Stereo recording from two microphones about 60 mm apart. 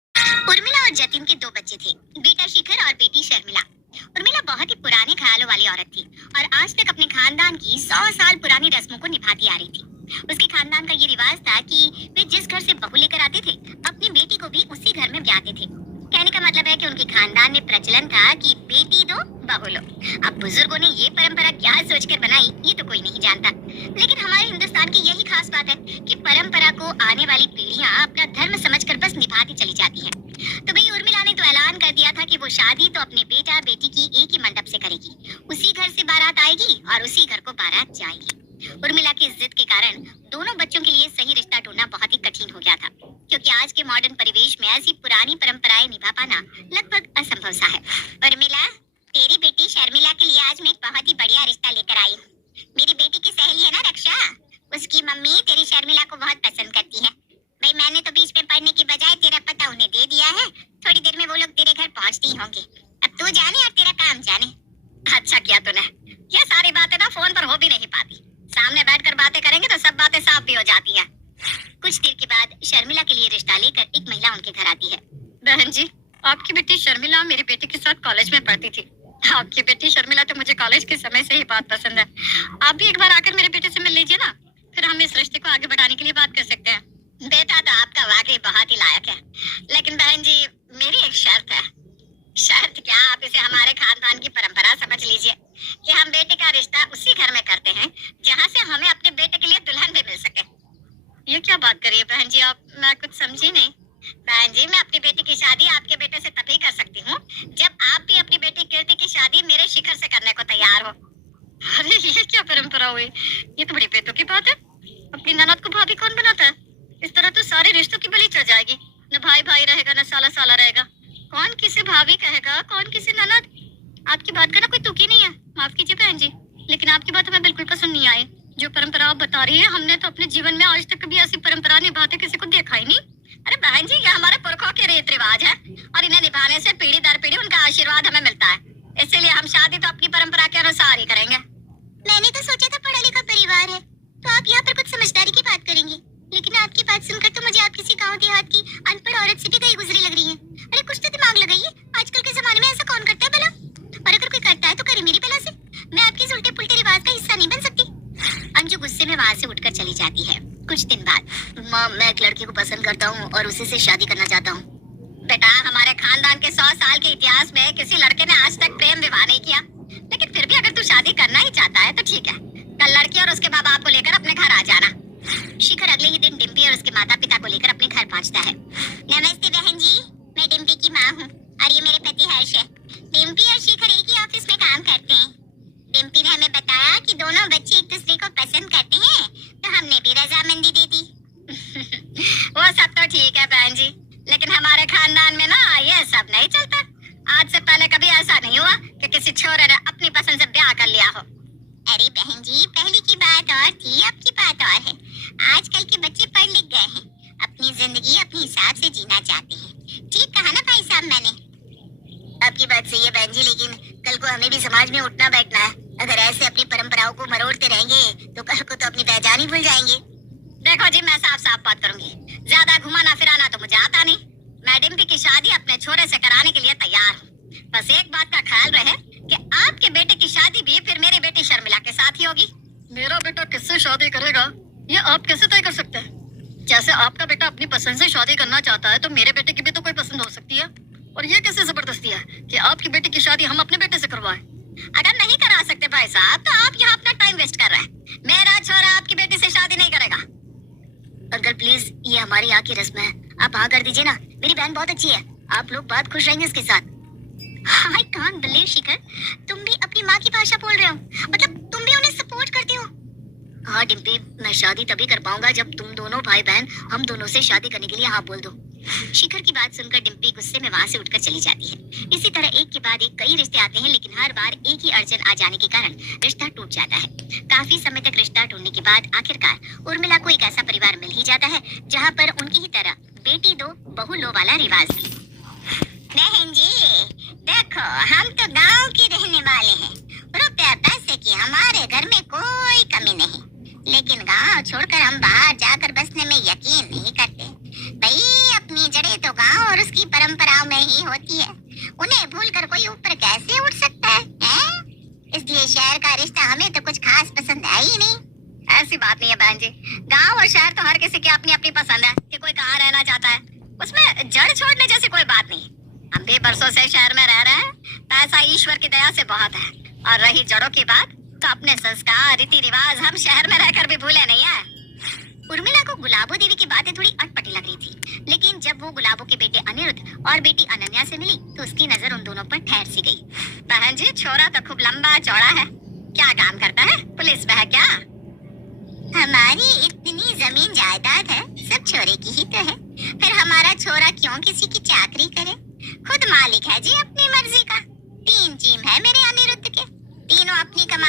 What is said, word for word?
उर्मिला और जतिन के दो बच्चे थे, बेटा शिखर और बेटी शर्मिला। उर्मिला बहुत ही पुराने ख्यालों वाली औरत थी और आज तक अपने खानदान की सौ साल पुरानी रस्मों को निभाती आ रही थी। उसके खानदान का ये रिवाज था कि वे जिस घर से बहू लेकर आते थे, अपनी बेटी को भी उसी घर में ब्याहते थे। कहने का मतलब है कि उनके खानदान में प्रचलन था कि बेटी दो बहू लो। अब बुजुर्गों ने ये परंपरा क्या सोचकर बनाई, ये तो कोई नहीं जानता, लेकिन हमारे हिंदुस्तान की यही खास बात है कि परंपरा को आने वाली पीढ़ियां अपना धर्म समझकर बस निभाती चली जाती हैं। तो भाई उर्मिला ने तो ऐलान कर दिया था कि वो शादी तो अपने बेटा बेटी की एक ही मंडप से करेगी, उसी घर से बारात आएगी और उसी घर को बारात जाएगी। उर्मिला की जिद के कारण दोनों बच्चों के लिए सही रिश्ता ढूंढना बहुत ही कठिन हो गया था, क्योंकि आज के मॉडर्न परिवेश में ऐसी पुरानी परंपराएं निभा पाना लगभग असंभव सा है। उर्मिला, तेरी बेटी शर्मिला के लिए आज मैं एक बहुत ही बढ़िया रिश्ता लेकर आई हूँ। मेरी बेटी की सहेली है ना रक्षा, उसकी मम्मी तेरी शर्मिला को बहुत पसंद करती है। भाई मैंने तो बीच में पढ़ने की बजाय तेरा पता उन्हें दे दिया है, थोड़ी देर में वो लोग तेरे घर पहुँचते ही होंगे। अब तू जाने और तेरा काम जाने। अच्छा किया तूने, ये सारी बातें ना फोन पर हो भी नहीं पाती, सामने बैठकर बातें करेंगे तो सब बातें साफ भी हो जाती हैं। कुछ देर के बाद शर्मिला के लिए रिश्ता लेकर एक महिला उनके घर आती है। बहन जी, आपकी बेटी शर्मिला मेरी बेटी के साथ कॉलेज में पढ़ती थी। आपकी बेटी शर्मिला तो मुझे कॉलेज के समय से ही बहुत पसंद है। आप भी एक बार आकर मेरे बेटे से मिल लीजिए ना, फिर हम इस रिश्ते को आगे बढ़ाने के लिए बात कर सकते हैं। बेटा तो आपका वाकई बहुत ही लायक है, लेकिन बहन जी मेरी एक शर्त है। शर्त क्या, आप इसे हमारे खानदान की परंपरा समझ लीजिए कि हम बेटे का रिश्ता उसी घर में करते हैं जहाँ से हमें अपने बेटे के लिए दुल्हन भी मिल सके। ये क्या बात करिए बहन जी आप, मैं कुछ समझी नहीं। बहन जी, मैं अपनी बेटी की शादी आपके बेटे से तभी कर सकती हूँ जब आप भी अपनी बेटी कीर्ति की शादी मेरे शिखर से करने को तैयार हो। अरे ये क्या परंपरा हुई, ये तो बड़ी बेतुकी बात है। अपनी ननद को भाभी कौन बनाता है? इस तरह तो सारे रिश्तों की बलि चढ़ जाएगी, न भाई भाई रहेगा न साला साला रहेगा। कौन किसे भाभी कहेगा, कौन किसे ननद? आपकी बात का ना कोई तुकी नहीं है, माफ कीजिए बहन जी, लेकिन आपकी बात हमें बिल्कुल पसंद नहीं आई। जो परंपरा आप बता रही है, हमने तो अपने जीवन में आज तक कभी ऐसी परंपरा निभाते किसी को देखा ही नहीं। अरे बहन जी, ये हमारे पुरखों के रीत रिवाज है और इन्हें निभाने से पीढ़ी दर पीढ़ी उनका आशीर्वाद हमें मिलता है, इसीलिए हम शादी तो अपनी परंपरा के अनुसार ही करेंगे। मैंने तो सोचा था पढ़ा लिखा परिवार है तो आप यहाँ पर कुछ समझदारी की बात करेंगे, लेकिन आपकी बात सुनकर तो मुझे आप किसी गाँव देहात की अनपढ़ औरत से भी गई गुजरी लग रही है। अरे कुछ तो दिमाग लगाइए, आजकल के जमाने में ऐसा कौन करता है भला? और अगर कोई करता है तो करे मेरी बला से, मैं आपके इस उल्टे पुल्टे रिवाज का हिस्सा नहीं बन सकती। अंजू गुस्से में वहाँ से उठकर चली जाती है। कुछ दिन बाद, माँ मैं एक लड़की को पसंद करता हूँ और उसी से शादी करना चाहता हूँ। बेटा, हमारे खानदान के सौ साल के इतिहास में किसी लड़के ने आज तक प्रेम विवाह नहीं किया, लेकिन फिर भी अगर तू शादी करना ही चाहता है तो ठीक है, कल लड़की और उसके माँ बाप को लेकर अपने घर आ जाना। शिखर अगले ही दिन डिम्पी और उसके माता पिता को लेकर अपने घर पहुँचता है। नमस्ते बहन जी, मैं डिम्पी की माँ हूँ और ये मेरे पति हर्ष है। डिम्पी और शिखर एक ही ऑफिस में काम करते हैं। डिम्पी ने हमें बताया कि दोनों बच्चे एक दूसरे को पसंद करते हैं, तो हमने भी रजामंदी दे दी। वो सब तो ठीक है बहन जी, लेकिन हमारे खानदान में ना ये सब नहीं चलता। आज से पहले कभी ऐसा नहीं हुआ कि किसी छोरे ने अपनी पसंद से ब्याह कर लिया हो। अरे बहन जी, पहले की बात और थी, अब की बात और है। आजकल के बच्चे पढ़ लिख गए हैं, अपनी जिंदगी अपने हिसाब से जीना चाहते हैं। ठीक कहा ना भाई साहब मैंने? आपकी बात सही है बहन जी, लेकिन कल को हमें भी समाज में उठना बैठना है। अगर ऐसे अपनी परंपराओं को मरोड़ते रहेंगे तो कल को तो अपनी पहचान ही भूल जाएंगे। देखो जी, मैं साफ साफ बात करूंगी, ज्यादा घुमाना फिराना तो मुझे आता नहीं। मैं डिम्पी की शादी अपने छोरे से कराने के लिए तैयार हूँ। बस एक बात का ख्याल रहे कि आपके बेटे की शादी भी फिर मेरे बेटी शर्मिला के साथ ही होगी। मेरा बेटा किससे शादी करेगा ये आप कैसे तय कर सकते हैं? जैसे आपका बेटा अपनी पसंद से शादी करना चाहता है तो मेरे बेटे की भी तो कोई पसंद हो सकती है। और ये कैसे जबरदस्ती है कि आपकी बेटी की शादी हम अपने बेटे से करवाएं? अगर नहीं करा सकते भाई साहब तो आप यहाँ अपना टाइम वेस्ट कर रहे हैं। मेरा छोरा आपकी बेटी से शादी नहीं करेगा। अंकल प्लीज, ये हमारी यहाँ की रस्म है, आप हाँ कर दीजिए ना। मेरी बहन बहुत अच्छी है, आप लोग बहुत खुश रहेंगे इसके साथ। I can't believe शिखर, तुम भी अपनी माँ की भाषा बोल रहे हो, मतलब तुम भी उन्हें सपोर्ट करती हो। हाँ डिम्पी, मैं शादी तभी कर पाऊंगा जब तुम दोनों भाई बहन हम दोनों से शादी करने के लिए हाँ बोल दो। शिखर की बात सुनकर डिम्पी गुस्से में वहाँ से उठकर चली जाती है। इसी तरह एक के बाद एक कई रिश्ते आते हैं, लेकिन हर बार एक ही अड़चन आ जाने के कारण रिश्ता टूट जाता है। काफी समय तक रिश्ता टूटने के बाद आखिरकार उर्मिला को एक ऐसा परिवार मिल ही जाता है जहाँ पर उनकी ही तरह बेटी दो बहू लो वाला रिवाज भी। बहन जी देखो, हम तो गाँव के रहने वाले हैं, रुपया पैसे की हमारे घर में कोई कमी नहीं, लेकिन गांव छोड़कर हम बाहर जाकर बसने में यकीन नहीं करते। भाई अपनी जड़ें तो गांव और उसकी परंपराओं में ही होती है, उन्हें भूलकर कोई ऊपर कैसे उठ सकता है, हैं? इसलिए शहर का रिश्ता हमें तो कुछ खास पसंद है ही नहीं। ऐसी बात नहीं है बहन जी, गांव और शहर तो हर किसी की अपनी अपनी पसंद है कि कोई कहाँ रहना चाहता है, उसमें जड़ छोड़ने जैसी कोई बात नहीं। हम भी बरसों से शहर में रह रहे हैं, पैसा ईश्वर की दया से बहुत है। और रही जड़ों की बात, तो अपने संस्कार रीति रिवाज हम शहर में रहकर भी भूले नहीं है। उर्मिला को गुलाबो देवी की बातें थोड़ी अटपटी लग रही थी, लेकिन जब वो गुलाबो के बेटे अनिरुद्ध और बेटी अनन्या से मिली तो उसकी नजर उन दोनों पर ठहर सी गई। बहन जी, छोरा तो खूब लंबा चौड़ा है, क्या काम करता है? पुलिस में है क्या? हमारी इतनी जमीन जायदाद है, सब छोरे की ही तो है, फिर हमारा छोरा क्यों किसी की चाकरी करे? खुद मालिक है जी अपनी मर्जी का। तीन जीम है मेरे अनिरुद्ध के, तीनों अपनी कमाई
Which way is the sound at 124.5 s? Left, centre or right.
Right.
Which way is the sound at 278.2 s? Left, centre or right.
Right.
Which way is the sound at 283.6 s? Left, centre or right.
Centre.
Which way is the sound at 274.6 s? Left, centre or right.
Right.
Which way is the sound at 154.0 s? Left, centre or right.
Right.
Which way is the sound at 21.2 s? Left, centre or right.
Right.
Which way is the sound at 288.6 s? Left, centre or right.
Right.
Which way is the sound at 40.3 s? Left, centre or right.
Centre.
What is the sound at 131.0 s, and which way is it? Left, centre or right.
Speech, centre.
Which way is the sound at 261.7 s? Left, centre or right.
Right.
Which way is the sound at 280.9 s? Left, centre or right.
Right.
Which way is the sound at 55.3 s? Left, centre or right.
Centre.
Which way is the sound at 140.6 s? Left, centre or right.
Right.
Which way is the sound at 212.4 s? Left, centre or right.
Right.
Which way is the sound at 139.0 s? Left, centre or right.
Right.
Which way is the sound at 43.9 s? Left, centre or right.
Centre.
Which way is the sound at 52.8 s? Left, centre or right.
Right.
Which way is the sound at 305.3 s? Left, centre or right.
Right.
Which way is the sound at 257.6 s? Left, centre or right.
Right.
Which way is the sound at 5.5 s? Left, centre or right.
Left.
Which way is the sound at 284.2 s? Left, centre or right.
Right.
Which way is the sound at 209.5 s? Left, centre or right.
Right.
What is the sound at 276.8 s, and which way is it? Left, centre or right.
Speech, left.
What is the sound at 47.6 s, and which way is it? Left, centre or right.
A woman's voice, right.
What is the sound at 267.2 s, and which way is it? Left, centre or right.
A woman's voice, right.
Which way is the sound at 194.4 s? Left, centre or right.
Right.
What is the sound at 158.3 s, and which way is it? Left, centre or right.
A woman's voice, right.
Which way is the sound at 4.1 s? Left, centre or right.
Left.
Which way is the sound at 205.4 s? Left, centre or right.
Right.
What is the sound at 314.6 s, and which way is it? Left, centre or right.
A woman's voice, left.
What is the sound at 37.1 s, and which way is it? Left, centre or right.
A woman's voice, centre.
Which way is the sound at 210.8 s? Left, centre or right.
Right.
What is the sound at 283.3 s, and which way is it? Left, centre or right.
Speech, right.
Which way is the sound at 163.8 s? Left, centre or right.
Right.